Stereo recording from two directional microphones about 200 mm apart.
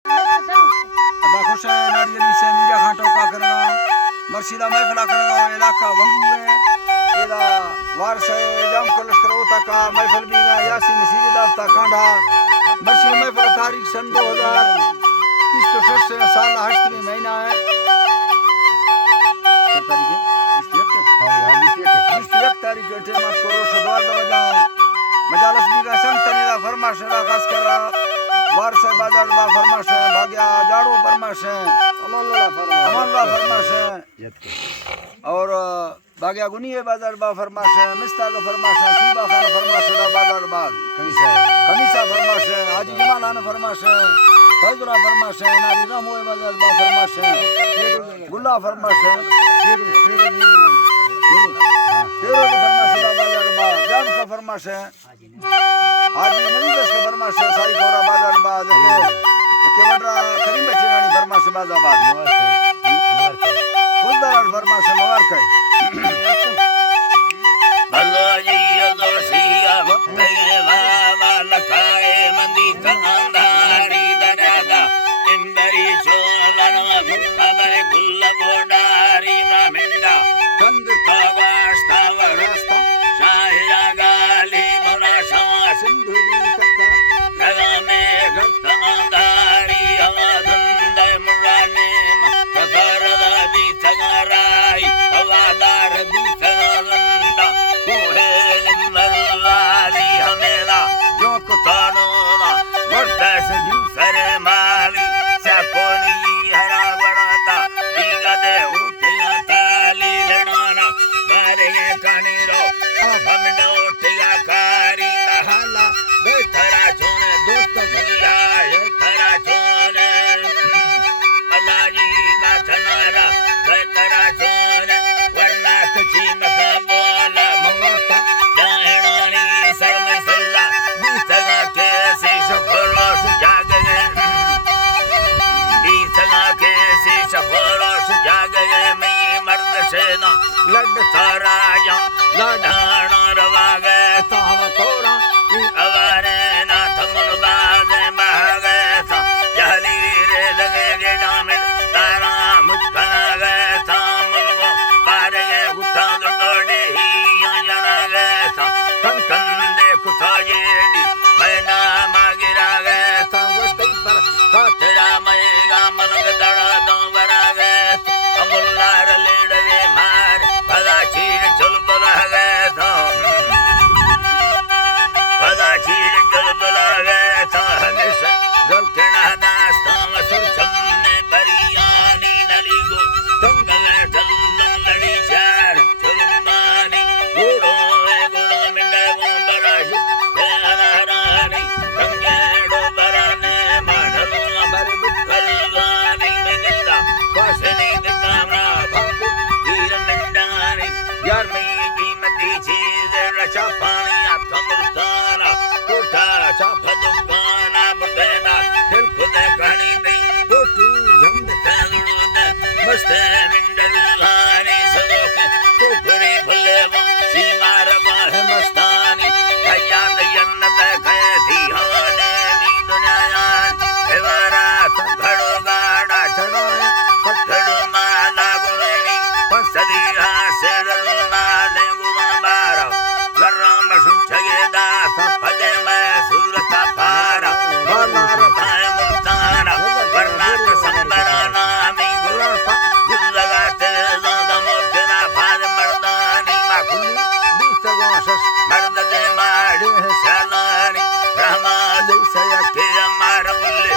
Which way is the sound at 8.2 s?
15° left (ahead or behind).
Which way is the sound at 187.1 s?
30° left (ahead or behind).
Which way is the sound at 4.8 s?
5° right (ahead or behind).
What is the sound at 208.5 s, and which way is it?
Music, 50° left (ahead or behind).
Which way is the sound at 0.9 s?
15° left (ahead or behind).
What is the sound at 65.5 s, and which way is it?
Music, 30° left (ahead or behind).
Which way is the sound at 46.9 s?
25° left (ahead or behind).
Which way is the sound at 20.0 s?
40° left (ahead or behind).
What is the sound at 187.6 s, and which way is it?
Music, 45° left (ahead or behind).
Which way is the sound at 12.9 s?
20° left (ahead or behind).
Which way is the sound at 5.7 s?
30° left (ahead or behind).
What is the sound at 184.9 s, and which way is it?
Music, 50° left (ahead or behind).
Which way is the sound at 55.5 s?
15° left (ahead or behind).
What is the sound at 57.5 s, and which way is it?
Bagpipes, 15° left (ahead or behind).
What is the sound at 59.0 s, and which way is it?
Music, 35° left (ahead or behind).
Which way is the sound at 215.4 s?
40° left (ahead or behind).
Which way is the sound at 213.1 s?
45° left (ahead or behind).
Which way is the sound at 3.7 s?
30° left (ahead or behind).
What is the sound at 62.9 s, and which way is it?
Flute, 35° left (ahead or behind).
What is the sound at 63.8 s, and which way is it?
Music, 30° left (ahead or behind).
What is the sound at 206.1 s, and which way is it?
Music, 40° left (ahead or behind).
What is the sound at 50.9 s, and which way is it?
Music, 35° left (ahead or behind).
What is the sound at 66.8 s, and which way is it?
Music, 15° left (ahead or behind).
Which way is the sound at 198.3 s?
30° left (ahead or behind).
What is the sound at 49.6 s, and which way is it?
Music, 45° left (ahead or behind).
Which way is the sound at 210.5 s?
50° left (ahead or behind).